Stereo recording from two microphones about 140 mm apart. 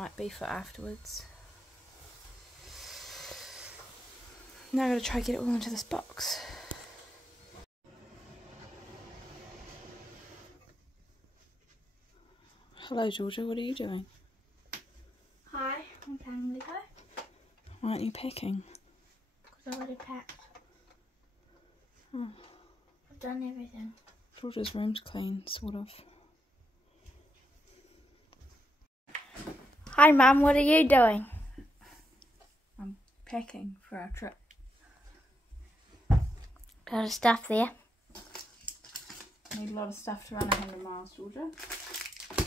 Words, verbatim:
might be for afterwards. Now I'm going to try to get it all into this box. Hello Georgia, what are you doing? Hi, I'm playing Lego. Why aren't you packing? Because I already packed. Oh. I've done everything. Georgia's room's clean, sort of. Hi Mum, what are you doing? I'm packing for our trip. A lot of stuff there. Need a lot of stuff to run one hundred miles, Georgia.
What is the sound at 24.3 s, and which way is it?
Speech, 40° left (ahead or behind).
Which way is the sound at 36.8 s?
Centre (ahead or behind).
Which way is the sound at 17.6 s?
45° left (ahead or behind).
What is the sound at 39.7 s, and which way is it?
Speech, 20° left (ahead or behind).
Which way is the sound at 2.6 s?
Centre (ahead or behind).